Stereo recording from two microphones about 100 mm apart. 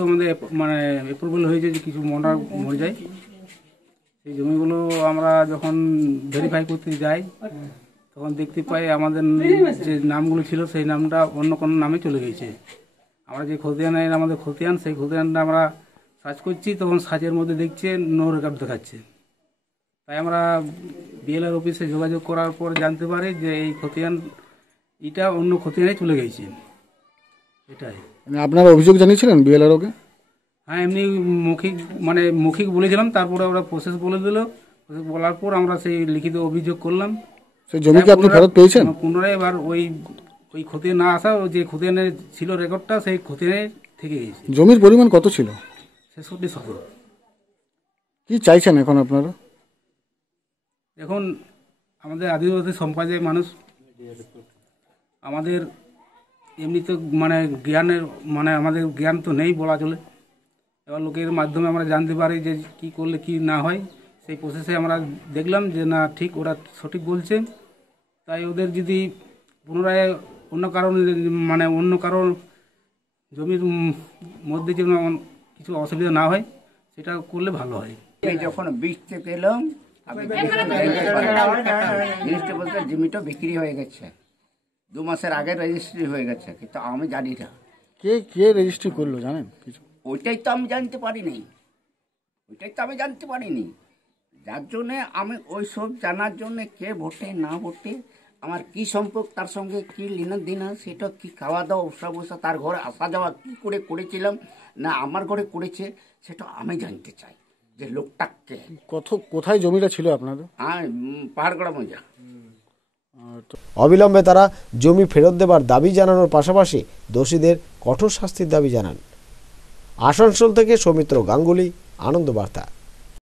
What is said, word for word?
আমাদের মানে অ্যাপ্রুভাল হয়েছে যে কিছু মন্ডা মরে যায়, সেই জমিগুলো আমরা যখন ভেরিফাই করতে যাই তখন দেখতে পাই আমাদের যে নামগুলো ছিল সেই নামটা অন্য কোনো নামে চলে গেছে। আমরা যে খতিয়ানের আমাদের খতিয়ান সেই খতিয়ানটা আমরা সার্চ করছি, তখন সার্চের মধ্যে দেখছে নো রেকর্ড দেখাচ্ছে। তাই আমরা বিএলআর অফিসে যোগাযোগ করার পর জানতে পারি যে এই খতিয়ান এটা অন্য খতিয়ানে চলে গেছে। এটাই আপনারা অভিযোগ জানিয়েছিলেন বিএলআর ওকে? হ্যাঁ, এমনি মৌখিক মানে মৌখিক বলেছিলাম, তারপরে ওরা প্রসেস বলে দিল। প্রসেস বলার পর আমরা সেই লিখিত অভিযোগ করলাম। সেই জমি কি আপনি ফেরত পেয়েছেন? পুনরায় এবার ওই ওই খতিয়ান না আসা, যে খতিয়ানে ছিল রেকর্ডটা সেই খতিয়ানে থেকে গেছে। জমির পরিমাণ কত ছিল? ছেষট্টি শতক। কি চাইছেন এখন আপনারা? এখন আমাদের আদিবাসী সম্প্রদায়ের মানুষ, আমাদের এমনি তো মানে জ্ঞানের মানে আমাদের জ্ঞান তো নেই বলা চলে। এবার লোকের মাধ্যমে আমরা জানতে পারি যে কি করলে কি না হয়, সেই প্রসেসে আমরা দেখলাম যে না ঠিক ওরা সঠিক বলছে। তাই ওদের যদি পুনরায় অন্য কারণ মানে অন্য কারণ জমির মধ্যে যেন কিছু অসুবিধা না হয় সেটা করলে ভালো হয়। যখন বীজ থেকে এলাম জিনিসটা বলতে জমিটা বিক্রি হয়ে গেছে, দু মাসের আগে রেজিস্ট্রি হয়ে গেছে, কিন্তু আমি জানি না কে কে রেজিস্ট্রি করলো জানেন কিছু? ওইটাই তো আমি জানতে পারিনি, ওইটাই তো আমি জানতে পারিনি। যার জন্যে আমি ওই সব জানার জন্যে কে ভোটে না ভোটে, আমার কি সম্পর্ক তার সঙ্গে কি লেনা দেনা, সেটা কি খাওয়া দাওয়া বসা বসা তার ঘরে আসা যাওয়া কী করে করেছিলাম না আমার ঘরে করেছে সেটা আমি জানতে চাই যে লোকটাকে। কত কোথায় জমিটা ছিল আপনাদের? হ্যাঁ, পাহাড়গড়া মজা। অবিলম্বে তারা জমি ফেরত দেবার দাবি জানানোর পাশাপাশি দোষীদের কঠোর শাস্তির দাবি জানান। আসানসোল থেকে সৌমিত্র গাঙ্গুলি, আনন্দ বার্তা।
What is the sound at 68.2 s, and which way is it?
A man's voice, 25° right (ahead or behind).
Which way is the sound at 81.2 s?
40° right (ahead or behind).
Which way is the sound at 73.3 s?
25° right (ahead or behind).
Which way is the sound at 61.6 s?
20° right (ahead or behind).